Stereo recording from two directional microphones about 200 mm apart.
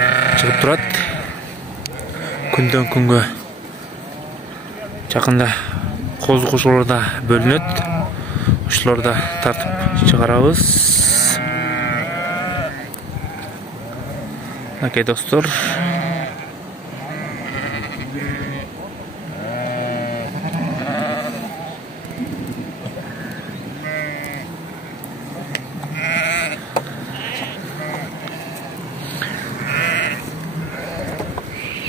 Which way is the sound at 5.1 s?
5° left (ahead or behind).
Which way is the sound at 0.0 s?
55° left (ahead or behind).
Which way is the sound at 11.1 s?
60° left (ahead or behind).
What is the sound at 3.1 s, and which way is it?
Speech, 10° left (ahead or behind).